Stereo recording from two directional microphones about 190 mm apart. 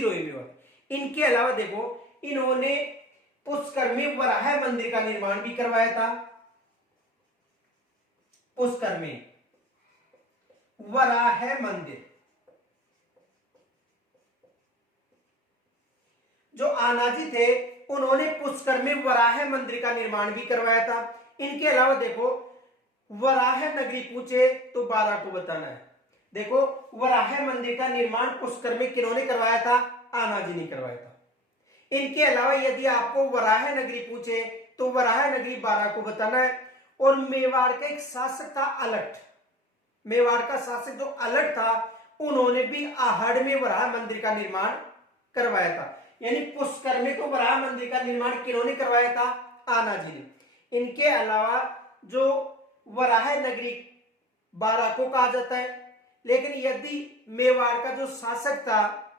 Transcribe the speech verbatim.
इनके अलावा देखो इन्होंने पुष्कर में वराह मंदिर का निर्माण भी करवाया था। पुष्कर में वराह मंदिर जो आनाजी थे उन्होंने पुष्कर में वराह मंदिर का निर्माण भी करवाया था। इनके अलावा देखो वराह नगरी पूछे तो बारह को बताना है। देखो वराह मंदिर का निर्माण पुष्कर में किन्होंने करवाया था? आनाजी ने करवाया था। इनके अलावा यदि आपको वराह नगरी पूछे तो वराह नगरी बारह को बताना है। और मेवाड़ का एक शासक था अलट, मेवाड़ का शासक जो अलट था उन्होंने भी आहड़ में वराह मंदिर का निर्माण करवाया था। यानी पुष्कर में तो वराह मंदिर का निर्माण किन्होंने करवाया था? आनाजी ने। इनके अलावा जो वराह नगरी बारह को कहा जाता है, लेकिन यदि मेवाड़ का जो शासक था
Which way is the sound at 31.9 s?
15° left (ahead or behind).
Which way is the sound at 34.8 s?
20° left (ahead or behind).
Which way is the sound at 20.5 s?
20° left (ahead or behind).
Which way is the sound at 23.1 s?
15° left (ahead or behind).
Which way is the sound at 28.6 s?
15° left (ahead or behind).